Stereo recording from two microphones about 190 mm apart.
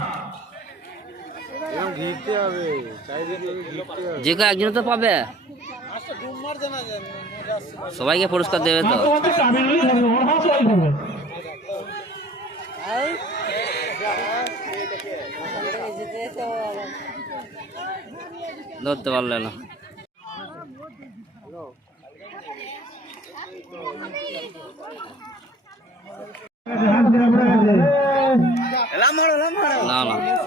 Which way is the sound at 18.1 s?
40° right (ahead or behind).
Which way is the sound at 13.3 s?
60° left (ahead or behind).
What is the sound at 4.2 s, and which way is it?
Speech, centre (ahead or behind).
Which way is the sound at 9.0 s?
40° left (ahead or behind).